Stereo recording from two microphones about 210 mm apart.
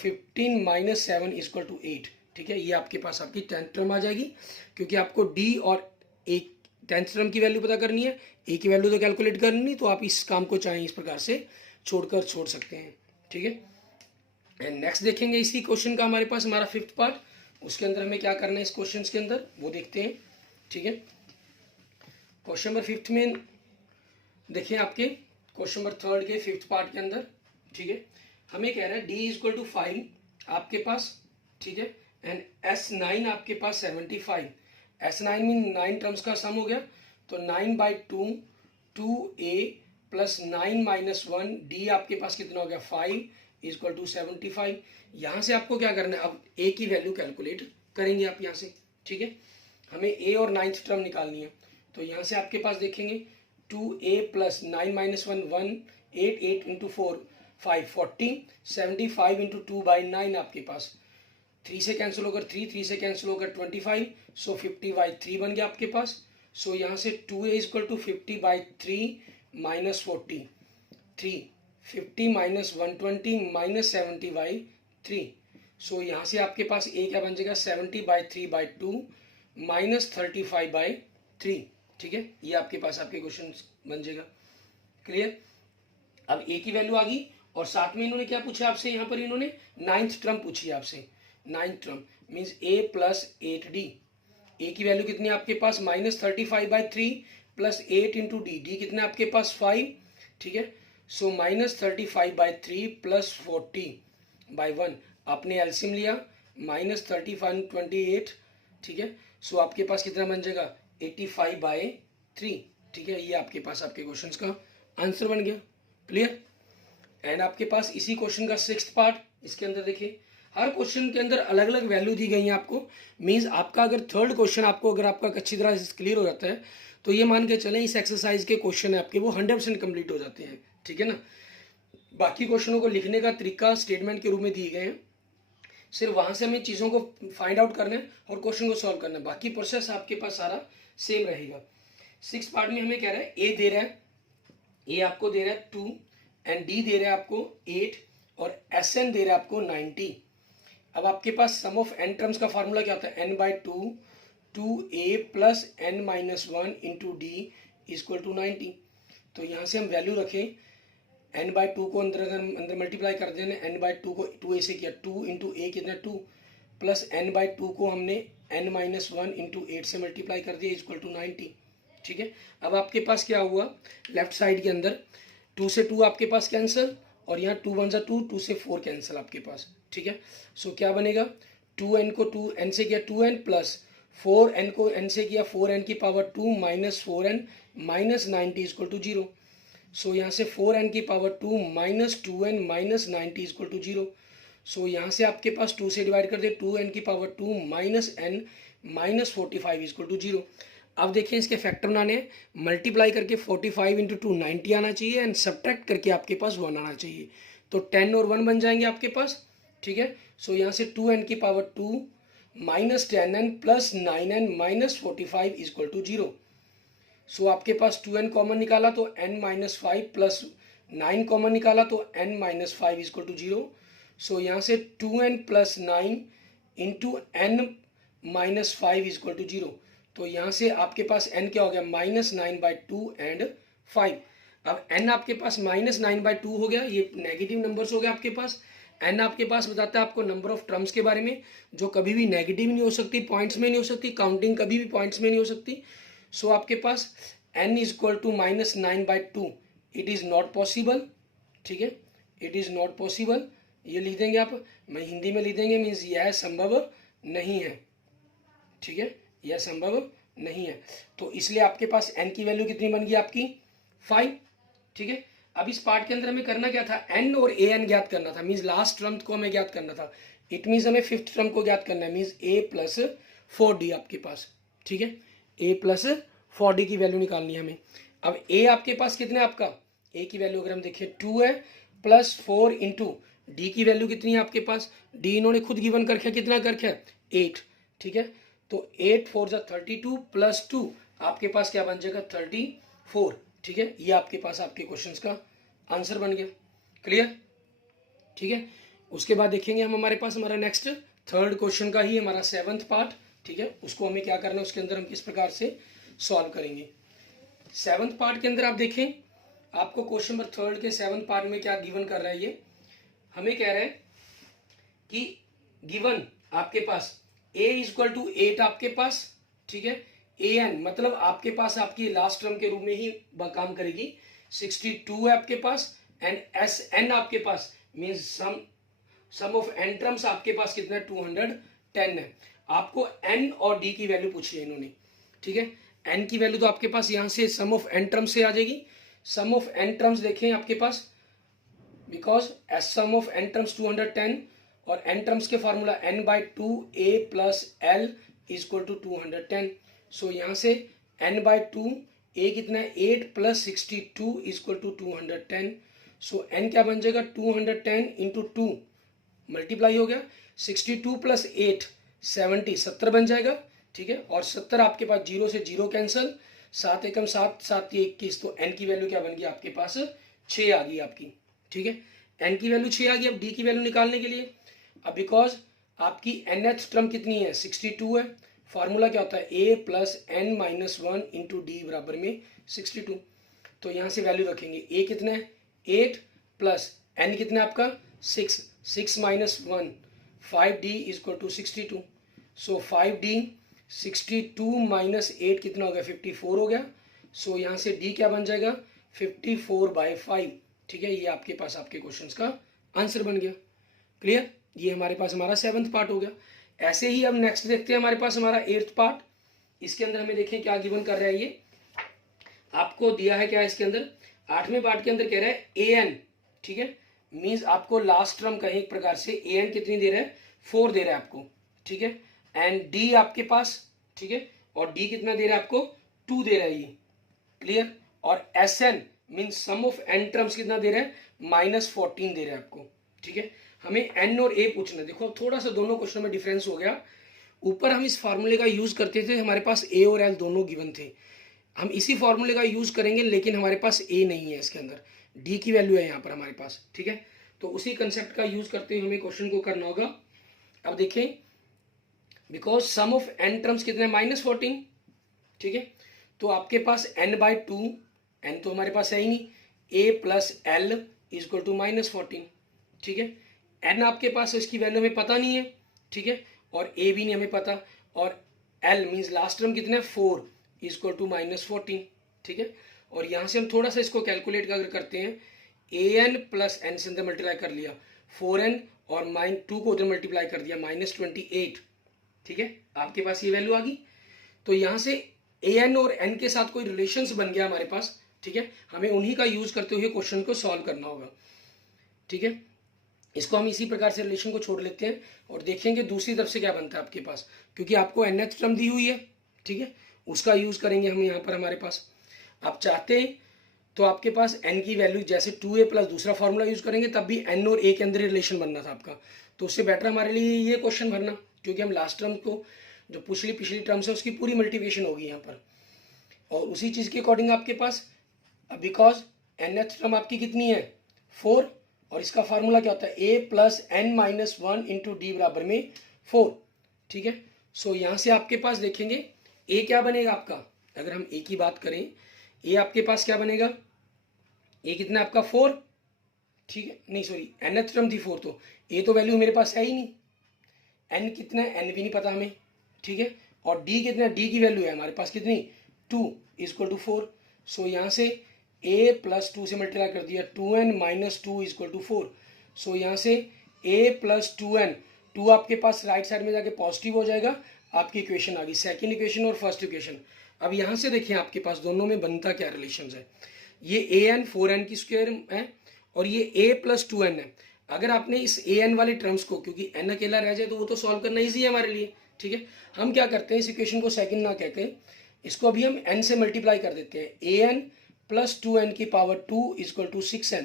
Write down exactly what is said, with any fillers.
Fifteen minus seven is equal to eight, ठीक है। ये आपके पास आपकी टेंथ टर्म आ जाएगी, क्योंकि आपको डी और ए टेंथ टर्म की वैल्यू पता करनी है, ए की वैल्यू तो कैलकुलेट करनी, तो आप इस काम को चाहें इस प्रकार से छोड़कर छोड़ सकते हैं, ठीक है। एंड नेक्स्ट देखेंगे इसी क्वेश्चन का हमारे पास हमारा फिफ्थ पार्ट, उसके अंदर हमें क्या करना है इस क्वेश्चन के अंदर वो देखते हैं, ठीक है। क्वेश्चन नंबर फिफ्थ में देखिए आपके क्वेश्चन नंबर थर्ड के फिफ्थ पार्ट के अंदर, ठीक है, हमें कह रहा है D is equal to five आपके पास, ठीक है, एंड एस नाइन आपके पास seventy five, S nine mean nine terms का सम हो गया, तो nine by two to A plus nine minus one, D आपके पास कितना हो गया five is equal to seventy five. यहाँ से आपको क्या करना है, अब ए की वैल्यू कैलकुलेट करेंगे आप यहाँ से, ठीक है। हमें ए और नाइन्थ टर्म निकालनी है, तो यहाँ से आपके पास देखेंगे to A plus nine minus one one, eight eight into four five, fourteen, seventy five into two by nine आपके पास, थ्री से कैंसिल होकर थ्री, थ्री से कैंसिल होकर twenty five, so fifty by three बन गया आपके पास। सो यहाँ से to A is equal to fifty by three minus forty, three fifty minus one twenty minus seventy by three, सो यहाँ से आपके पास ए क्या बन जाएगा seventy by three by two minus thirty five by three, ठीक है। ये आपके पास आपके क्वेश्चन बन जाएगा, क्लियर। अब ए की वैल्यू आ गई और साथ में इन्होंने क्या पूछा आपसे, यहाँ पर इन्होंने नाइन्थ टर्म पूछी है आपसे, नाइन्थ टर्म मीन्स ए प्लस एट डी, ए की वैल्यू कितनी है आपके पास minus thirty five by three plus eight into D, D कितना आपके पास फाइव, ठीक है। So minus thirty five by three plus forty by one, आपने एलसीएम लिया minus thirty five twenty eight, ठीक है। सो आपके पास कितना बन जाएगा एटी फाइव बाई थ्री, ठीक है। ये आपके पास आपके क्वेश्चंस का आंसर बन गया, क्लियर। एंड आपके पास इसी क्वेश्चन का सिक्स्थ पार्ट, इसके अंदर देखिए हर क्वेश्चन के अंदर अलग अलग वैल्यू दी गई है आपको, मीन्स आपका अगर थर्ड क्वेश्चन आपको अगर आपका अच्छी तरह से क्लियर हो जाता है तो ये मान के चलें इस एक्सरसाइज के क्वेश्चन है आपके वो हंड्रेड परसेंट कम्प्लीट हो जाते हैं, ठीक है ना। बाकी क्वेश्चनों को लिखने का तरीका स्टेटमेंट के रूप में दिए गए हैं, सिर्फ वहाँ से हमें चीज़ों को फाइंड आउट करना है और क्वेश्चन को सॉल्व करना है, बाकी प्रोसेस आपके पास सारा सेम रहेगा। सिक्स पार्ट में हमें कह रहा है ए दे रहा है, ए आपको दे रहा है टू एंड डी दे रहा है आपको एट और एस एन दे रहा है आपको नाइन्टी। अब आपके पास सम ऑफ एन टर्म्स का फार्मूला क्या होता है, N by two to A plus N minus one into D is equal to ninety. तो यहाँ से हम वैल्यू रखें, एन बाई टू को अंदर अगर अंदर मल्टीप्लाई कर देना, एन बाई टू को टू ए से किया, टू इंटू ए कितना two plus N by two को हमने N minus one into eight से मल्टीप्लाई कर दिया इजक्वल टू नाइन्टी, ठीक है। अब आपके पास क्या हुआ, लेफ्ट साइड के अंदर टू से टू आपके पास कैंसिल और यहाँ टू वन सा टू, टू से फोर कैंसिल आपके पास, ठीक है। सो so, क्या बनेगा, टू एन को टू एन से किया to N plus four N को एन से किया फोर एन की power to minus four N minus ninety equal to zero. सो यहाँ से फोर एन की power to minus two N minus ninety equal to zero. सो यहाँ से आपके पास टू से डिवाइड कर दे, टू एन की power to minus N minus forty five equal to zero. अब देखिए इसके फैक्टर बनाने हैं, मल्टीप्लाई करके forty five into two ninety आना चाहिए एंड सब्ट्रैक्ट करके आपके पास वन आना चाहिए, तो टेन और वन बन जाएंगे आपके पास, ठीक है। सो यहाँ से टू एन की power to minus ten N plus nine N minus forty five equal to zero. सो आपके पास टू एन कॉमन निकाला तो N minus five plus nine common निकाला तो N minus five equal to zero. सो यहाँ से to N plus nine into N minus five equal to zero. तो यहाँ से आपके पास n क्या हो गया, minus nine by two and five. अब n आपके पास माइनस नाइन बाई टू हो गया, ये नेगेटिव नंबर्स हो गया आपके पास। n आपके पास बताता है आपको नंबर ऑफ टर्म्स के बारे में, जो कभी भी नेगेटिव नहीं हो सकती, पॉइंट्स में नहीं हो सकती, काउंटिंग कभी भी पॉइंट्स में नहीं हो सकती। सो so, आपके पास n is equal to minus nine by two, it is not possible, ठीक है, इट इज़ नॉट पॉसिबल, ये लिख देंगे आप, मैं हिंदी में लिख देंगे, मीन्स यह संभव नहीं है, ठीक है, यह संभव नहीं है। तो इसलिए आपके पास n की वैल्यू कितनी बन गई आपकी फाइव, ठीक है। अब इस पार्ट के अंदर हमें करना क्या था, n और a n ज्ञात करना था, मीन्स लास्ट टर्म को हमें ज्ञात करना था। इट मीन्स हमें फिफ्थ टर्म को ज्ञात करना है, means a plus four D आपके पास, ठीक है, a प्लस फोर डी की वैल्यू निकालनी है हमें। अब a आपके पास कितने आपका, a की वैल्यू अगर हम देखें टू है प्लस फोर इंटू डी की वैल्यू कितनी है आपके पास, डी इन्होंने खुद गिवन कर रखा है, कितना कर रखा है एट, ठीक है। तो एट फोर जा थर्टी टू प्लस टू आपके पास क्या बन जाएगा थर्टी फोर, ठीक है। ये आपके पास आपके क्वेश्चंस का आंसर बन गया, क्लियर। ठीक है। उसके बाद देखेंगे हम हमारे पास हमारा नेक्स्ट थर्ड क्वेश्चन का ही हमारा सेवंथ पार्ट, ठीक है, उसको हमें क्या करना है, उसके अंदर हम किस प्रकार से सॉल्व करेंगे। सेवंथ पार्ट के अंदर आप देखें, आपको क्वेश्चन नंबर थर्ड के सेवंथ पार्ट में क्या गिवन कर रहा है, ये हमें कह रहा है कि गिवन आपके पास a इक्वल टू एट आपके पास, ठीक है, ए एन मतलब आपके पास आपकी लास्ट टर्म के रूप में ही काम करेगी, सिक्सटी टू है आपके पास, एंड एस एन आपके पास means some some of N terms आपके पास कितना है, टू हंड्रेड टेन है। आपको n और d की वैल्यू पूछी है इन्होंने, ठीक है। n की वैल्यू तो आपके पास यहाँ से सम ऑफ n टर्म्स से आ जाएगी। सम ऑफ n टर्म्स देखें आपके पास, because S some of n terms two hundred ten और n टर्म्स के formula n by two A plus L is equal to two hundred ten. सो यहाँ से n बाई टू ए कितना है, eight plus sixty two is equal to two hundred ten. So n क्या बन जाएगा, two hundred ten into two multiply हो गया, sixty two plus eight seventy, सत्तर बन जाएगा, ठीक है। और सत्तर आपके पास जीरो से जीरो कैंसिल, सात एकम सात, सात इक्कीस, तो n की वैल्यू क्या बन गई आपके पास, छः आ गई आपकी, ठीक है। n की वैल्यू छः आ गई। अब d की वैल्यू निकालने के लिए, अब बिकॉज आपकी nth टर्म कितनी है, सिक्सटी टू है, फार्मूला क्या होता है, a plus N minus one into D बराबर में सिक्सटी टू। तो यहाँ से वैल्यू रखेंगे, a कितना है, एट प्लस n कितना है आपका, six, six minus one, five D is equal to sixty two. So five D sixty two minus eight कितना हो गया, फिफ्टी फोर हो गया। सो so, यहाँ से d क्या बन जाएगा, फिफ्टी फोर बाई फाइव, ठीक है। ये आपके पास आपके क्वेश्चंस का आंसर बन गया। क्लियर, ये हमारे पास हमारा सेवंथ पार्ट हो गया। ऐसे ही अब नेक्स्ट देखते हैं हमारे पास हमारा एट्थ पार्ट। इसके अंदर हमें देखें क्या गिवन कर रहा है, ये आपको दिया है क्या इसके अंदर, आठवें पार्ट के अंदर कह रहा है ए एन, ठीक है, मीन्स आपको लास्ट टर्म कहें एक प्रकार से, ए एन कितनी दे रहा है, फोर दे रहा है आपको, ठीक है, एंड डी आपके पास, ठीक है, और डी कितना दे रहा है आपको, टू दे रहा है ये। क्लियर, और S N means some of N terms कितना दे रहा है, माइनस फोर्टीन दे रहा है आपको, ठीक है। हमें एन और ए पूछना है। देखो अब थोड़ा सा दोनों क्वेश्चन में डिफरेंस हो गया। ऊपर हम इस फार्मूले का यूज करते थे, हमारे पास ए और एल दोनों गिवन थे, हम इसी फार्मूले का यूज करेंगे, लेकिन हमारे पास ए नहीं है इसके अंदर, डी की वैल्यू है यहाँ पर हमारे पास, ठीक है। तो उसी कंसेप्ट का यूज करते हुए हमें क्वेश्चन को करना होगा। अब देखें, because some of N terms कितने, माइनस फोर्टीन, ठीक है, तो आपके पास एन बाई टू, एन तो हमारे पास है ही नहीं, ए plus L is equal to minus fourteen, ठीक है। एन आपके पास इसकी वैल्यू हमें पता नहीं है, ठीक है, और ए भी नहीं हमें पता, और एल मीन्स लास्ट टर्म कितना है, four is equal to minus fourteen, ठीक है। और यहाँ से हम थोड़ा सा इसको कैलकुलेट अगर करते हैं, ए एन प्लस एन से अंदर मल्टीप्लाई कर लिया, फोर एन और माइन टू को उधर मल्टीप्लाई कर दिया, माइनस ट्वेंटी एट, ठीक है, आपके पास ये वैल्यू आ गई। तो यहाँ से ए एन और एन के साथ कोई रिलेशंस बन गया हमारे पास, ठीक है, हमें उन्हीं का यूज करते हुए क्वेश्चन को सॉल्व करना होगा, ठीक है। इसको हम इसी प्रकार से रिलेशन को छोड़ लेते हैं और देखेंगे दूसरी तरफ से क्या बनता है आपके पास, क्योंकि आपको एनएथ टर्म दी हुई है, ठीक है, उसका यूज करेंगे हम यहाँ पर। हमारे पास आप चाहते हैं तो आपके पास एन की वैल्यू जैसे टू ए प्लस दूसरा फॉर्मूला यूज करेंगे, तब भी एन और ए के अंदर रिलेशन बनना था आपका, तो उससे बेटर हमारे लिए ये क्वेश्चन भरना, क्योंकि हम लास्ट टर्म को जो पिछली पिछली टर्म्स है उसकी पूरी मल्टीप्लिकेशन होगी यहाँ पर, और उसी चीज़ के अकॉर्डिंग आपके पास, बिकॉज एनएथ टर्म आपकी कितनी है, फोर, और इसका फार्मूला क्या होता है, ए plus N minus one into D बराबर में फोर, ठीक है। सो यहाँ से आपके पास देखेंगे ए क्या बनेगा आपका, अगर हम ए की बात करें, ए आपके पास क्या बनेगा, ए कितना आपका फोर, ठीक है, नहीं सॉरी एनएथ टर्म थी फोर, तो ए तो वैल्यू मेरे पास है ही नहीं, एन कितना है, एन भी नहीं पता हमें, ठीक है, और डी कितना, डी की वैल्यू है हमारे पास कितनी, two is equal to four. सो यहाँ से a प्लस टू से मल्टीप्लाई कर दिया, to N minus two is equal to four. सो यहाँ से a plus two N, to आपके पास राइट साइड में जाके पॉजिटिव हो जाएगा, आपकी इक्वेशन आ गई, सेकेंड इक्वेशन और फर्स्ट इक्वेशन। अब यहाँ से देखिए आपके पास दोनों में बनता क्या रिलेशन है, ये ए एन फोर एन की स्क्वायर है और ये a प्लस टू एन है। अगर आपने इस ए एन वाले टर्म्स को, क्योंकि n अकेला रह जाए तो वो तो सॉल्व करना ईजी है हमारे लिए, ठीक है, हम क्या करते हैं, इस इक्वेशन को सेकंड ना कहकर इसको अभी हम n से मल्टीप्लाई कर देते हैं, A N plus two N की power two is equal to six N.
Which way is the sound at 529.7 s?
45° left (ahead or behind).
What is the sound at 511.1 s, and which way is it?
Speech, 55° left (ahead or behind).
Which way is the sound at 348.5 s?
50° left (ahead or behind).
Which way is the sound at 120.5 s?
55° left (ahead or behind).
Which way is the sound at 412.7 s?
50° left (ahead or behind).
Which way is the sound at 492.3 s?
50° left (ahead or behind).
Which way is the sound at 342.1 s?
50° left (ahead or behind).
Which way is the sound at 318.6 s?
50° left (ahead or behind).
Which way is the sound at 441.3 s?
45° left (ahead or behind).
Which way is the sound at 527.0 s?
50° left (ahead or behind).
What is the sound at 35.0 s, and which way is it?
Speech, 45° left (ahead or behind).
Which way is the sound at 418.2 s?
50° left (ahead or behind).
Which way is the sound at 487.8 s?
50° left (ahead or behind).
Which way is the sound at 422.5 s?
50° left (ahead or behind).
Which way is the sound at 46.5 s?
45° left (ahead or behind).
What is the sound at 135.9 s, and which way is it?
Speech, 55° left (ahead or behind).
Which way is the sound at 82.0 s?
55° left (ahead or behind).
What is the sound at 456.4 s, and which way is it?
Speech, 50° left (ahead or behind).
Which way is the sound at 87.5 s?
50° left (ahead or behind).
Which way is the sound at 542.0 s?
45° left (ahead or behind).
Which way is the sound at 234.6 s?
50° left (ahead or behind).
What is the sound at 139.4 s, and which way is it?
Speech, 55° left (ahead or behind).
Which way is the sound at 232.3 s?
50° left (ahead or behind).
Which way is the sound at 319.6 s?
55° left (ahead or behind).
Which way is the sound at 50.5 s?
55° left (ahead or behind).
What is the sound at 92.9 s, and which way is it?
Speech, 50° left (ahead or behind).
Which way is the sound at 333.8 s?
50° left (ahead or behind).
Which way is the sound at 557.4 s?
40° left (ahead or behind).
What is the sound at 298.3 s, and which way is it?
Speech, 30° left (ahead or behind).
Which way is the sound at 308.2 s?
50° left (ahead or behind).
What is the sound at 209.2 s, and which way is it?
Speech, 55° left (ahead or behind).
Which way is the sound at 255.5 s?
50° left (ahead or behind).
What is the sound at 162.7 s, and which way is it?
Speech, 50° left (ahead or behind).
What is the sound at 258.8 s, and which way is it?
Speech, 45° left (ahead or behind).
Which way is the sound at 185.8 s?
50° left (ahead or behind).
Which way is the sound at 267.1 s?
55° left (ahead or behind).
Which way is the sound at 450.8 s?
50° left (ahead or behind).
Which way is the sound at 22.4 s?
55° left (ahead or behind).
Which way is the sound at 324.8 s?
50° left (ahead or behind).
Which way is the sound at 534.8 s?
50° left (ahead or behind).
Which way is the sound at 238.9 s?
50° left (ahead or behind).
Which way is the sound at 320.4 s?
50° left (ahead or behind).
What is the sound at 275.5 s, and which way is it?
Speech, 20° left (ahead or behind).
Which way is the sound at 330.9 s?
50° left (ahead or behind).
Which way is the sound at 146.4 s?
50° left (ahead or behind).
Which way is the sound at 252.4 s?
45° left (ahead or behind).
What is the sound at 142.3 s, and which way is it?
Speech, 50° left (ahead or behind).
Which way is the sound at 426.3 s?
50° left (ahead or behind).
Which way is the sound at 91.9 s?
50° left (ahead or behind).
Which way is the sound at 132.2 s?
55° left (ahead or behind).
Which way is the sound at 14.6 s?
50° left (ahead or behind).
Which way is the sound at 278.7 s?
50° left (ahead or behind).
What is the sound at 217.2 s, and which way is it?
Speech, 50° left (ahead or behind).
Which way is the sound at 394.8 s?
55° left (ahead or behind).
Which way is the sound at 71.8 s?
50° left (ahead or behind).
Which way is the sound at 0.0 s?
50° left (ahead or behind).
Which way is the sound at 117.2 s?
55° left (ahead or behind).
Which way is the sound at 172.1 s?
55° left (ahead or behind).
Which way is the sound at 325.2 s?
50° left (ahead or behind).